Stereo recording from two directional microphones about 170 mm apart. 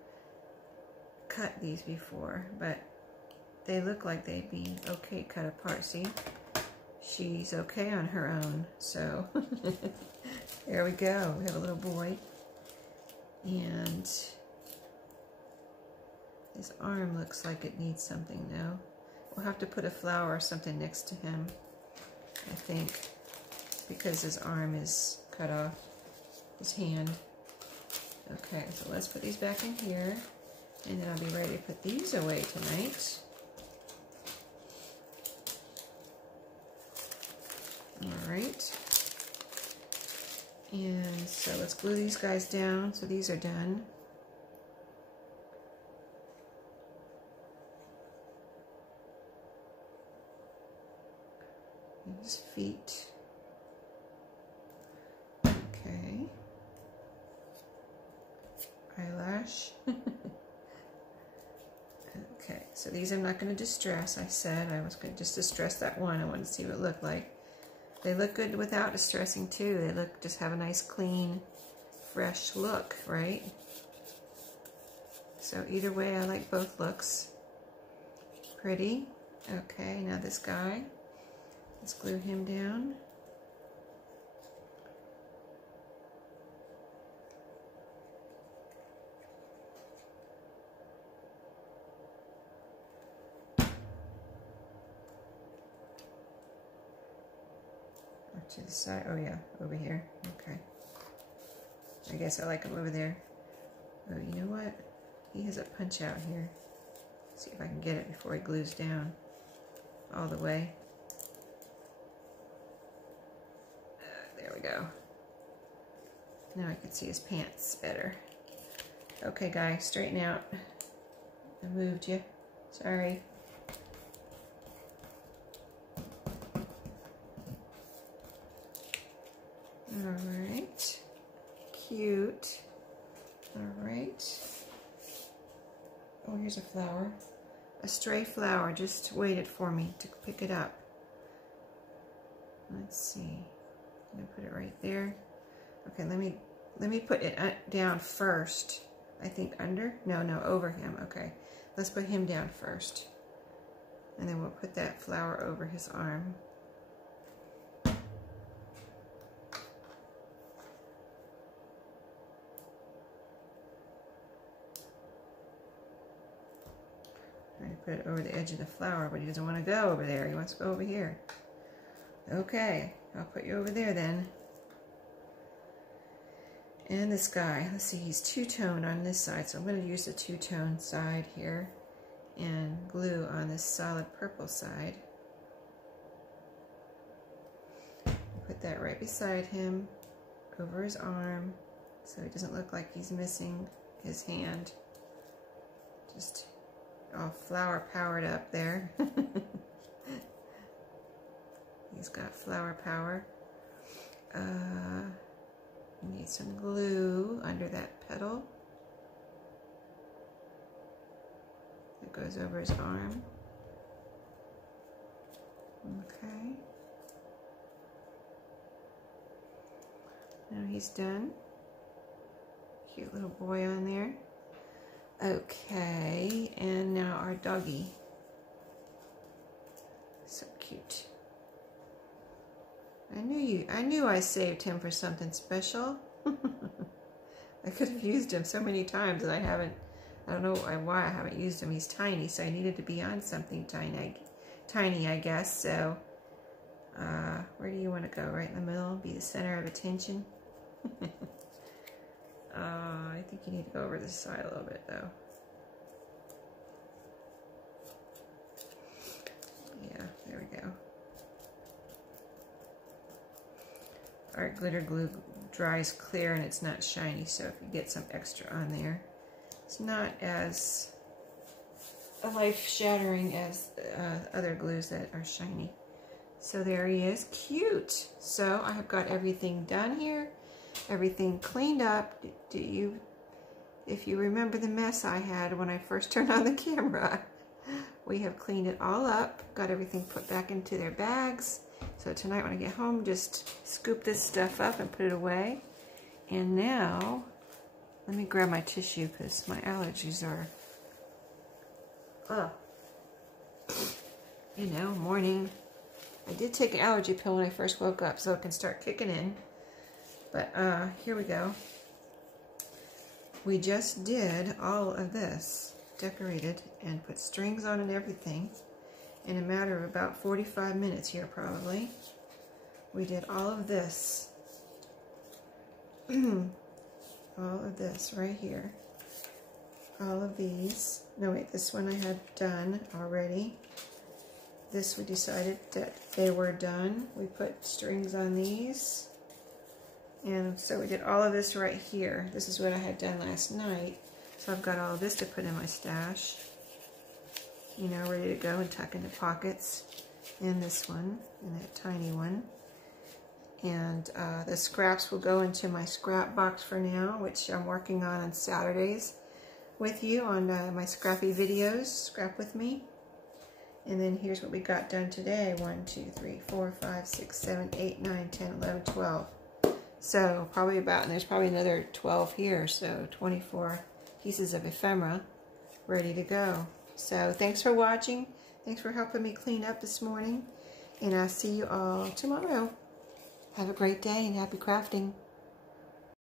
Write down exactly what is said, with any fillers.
cut these before, but they look like they'd be okay cut apart. See, she's okay on her own. So there we go. We have a little boy, and his arm looks like it needs something now. We'll have to put a flower or something next to him, I think, because his arm is cut off, his hand. Okay, so let's put these back in here, and then I'll be ready to put these away tonight. All right. And so let's glue these guys down. So these are done. His feet. Okay. Eyelash. Okay, so these I'm not going to distress. I said I was going to just distress that one. I wanted to see what it looked like. They look good without distressing too. They look, just have a nice clean, fresh look, right? So either way, I like both looks. Pretty. Okay, now this guy. Let's glue him down. To the side. Oh yeah, over here. Okay. I guess I like him over there. Oh, you know what? He has a punch out here. Let's see if I can get it before he glues down all the way. Uh, there we go. Now I can see his pants better. Okay, guys, straighten out. I moved you. Sorry. Alright, cute. Alright. Oh, here's a flower. A stray flower just waited for me to pick it up. Let's see. I'm gonna put it right there. Okay, let me let me put it down first. I think under? No, no, over him. Okay, let's put him down first. And then we'll put that flower over his arm. Put it over the edge of the flower, but he doesn't want to go over there. He wants to go over here. Okay, I'll put you over there then. And this guy, let's see, he's two-tone on this side, so I'm going to use the two-tone side here and glue on this solid purple side. Put that right beside him, over his arm, so it doesn't look like he's missing his hand. Just all flower powered up there. He's got flower power. Uh, need some glue under that petal. It goes over his arm. Okay. Now he's done. Cute little boy on there. Okay, and now our doggy. So cute. I knew you, I knew I saved him for something special. I could have used him so many times and I haven't, I don't know why I haven't used him. He's tiny, so I needed to be on something tiny, tiny I guess. So, uh, where do you want to go? Right in the middle? Be the center of attention? uh, I think you need to go over this side a little bit though. Yeah, there we go. Our glitter glue dries clear and it's not shiny, so if you get some extra on there, it's not as life-shattering as uh, other glues that are shiny. So there he is, cute. So I have got everything done here, everything cleaned up. Do you, if you remember the mess I had when I first turned on the camera, we have cleaned it all up, got everything put back into their bags. So tonight when I get home, just scoop this stuff up and put it away. And now, let me grab my tissue because my allergies are, ugh. You know, morning. I did take an allergy pill when I first woke up so it can start kicking in. But uh, here we go. We just did all of this, decorated and put strings on and everything. In a matter of about forty-five minutes here, probably. We did all of this. all of this right here. All of these. No, wait, this one I had done already. This we decided that they were done. We put strings on these. And so we did all of this right here. This is what I had done last night. So I've got all of this to put in my stash. You know, ready to go and tuck into pockets. And this one, and that tiny one. And uh, the scraps will go into my scrap box for now, which I'm working on on Saturdays with you on uh, my scrappy videos, Scrap With Me. And then here's what we got done today. one, two, three, four, five, six, seven, eight, nine, ten, eleven, twelve. So probably about, and there's probably another twelve here, so twenty-four pieces of ephemera ready to go. So thanks for watching. Thanks for helping me clean up this morning. And I'll see you all tomorrow. Have a great day and happy crafting.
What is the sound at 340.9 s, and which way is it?
Speech, 10° left (ahead or behind).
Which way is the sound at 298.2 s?
15° left (ahead or behind).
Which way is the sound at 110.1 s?
15° left (ahead or behind).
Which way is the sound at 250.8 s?
15° left (ahead or behind).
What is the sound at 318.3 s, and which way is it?
Speech, 20° left (ahead or behind).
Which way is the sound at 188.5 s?
20° left (ahead or behind).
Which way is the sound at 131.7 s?
15° left (ahead or behind).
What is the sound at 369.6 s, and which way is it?
Speech, 15° left (ahead or behind).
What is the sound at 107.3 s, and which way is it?
Speech, 15° left (ahead or behind).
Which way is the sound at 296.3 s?
10° left (ahead or behind).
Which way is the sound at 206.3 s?
20° left (ahead or behind).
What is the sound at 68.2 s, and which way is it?
Speech, 15° left (ahead or behind).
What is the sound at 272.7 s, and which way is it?
A woman's voice, 30° left (ahead or behind).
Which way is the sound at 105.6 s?
15° left (ahead or behind).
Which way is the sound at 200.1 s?
15° left (ahead or behind).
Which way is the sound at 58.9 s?
20° left (ahead or behind).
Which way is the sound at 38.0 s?
15° left (ahead or behind).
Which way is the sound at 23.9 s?
15° left (ahead or behind).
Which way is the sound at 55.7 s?
20° left (ahead or behind).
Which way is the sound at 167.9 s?
15° left (ahead or behind).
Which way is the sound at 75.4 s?
15° left (ahead or behind).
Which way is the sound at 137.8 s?
20° left (ahead or behind).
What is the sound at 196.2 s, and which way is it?
Speech, 15° left (ahead or behind).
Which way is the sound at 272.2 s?
30° left (ahead or behind).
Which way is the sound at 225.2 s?
20° left (ahead or behind).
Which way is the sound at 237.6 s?
20° left (ahead or behind).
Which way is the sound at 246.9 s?
15° left (ahead or behind).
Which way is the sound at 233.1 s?
20° left (ahead or behind).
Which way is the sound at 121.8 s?
25° left (ahead or behind).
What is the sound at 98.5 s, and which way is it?
Speech, 20° left (ahead or behind).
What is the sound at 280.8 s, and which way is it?
A woman's voice, 15° left (ahead or behind).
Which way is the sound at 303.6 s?
15° left (ahead or behind).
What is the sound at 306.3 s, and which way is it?
Speech, 20° left (ahead or behind).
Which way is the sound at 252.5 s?
15° left (ahead or behind).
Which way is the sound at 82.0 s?
15° left (ahead or behind).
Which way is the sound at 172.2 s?
15° left (ahead or behind).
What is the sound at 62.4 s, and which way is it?
Speech, 20° left (ahead or behind).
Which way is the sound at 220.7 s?
15° left (ahead or behind).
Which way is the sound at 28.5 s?
25° left (ahead or behind).